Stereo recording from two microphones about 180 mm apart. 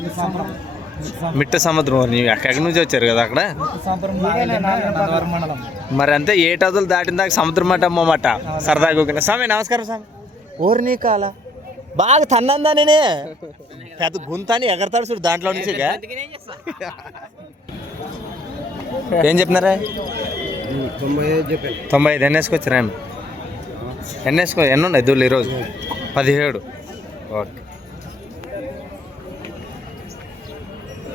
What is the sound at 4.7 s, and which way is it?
A man's voice, 30° right (ahead or behind).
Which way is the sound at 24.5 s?
15° right (ahead or behind).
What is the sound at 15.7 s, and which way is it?
Speech, 10° right (ahead or behind).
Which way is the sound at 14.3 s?
20° right (ahead or behind).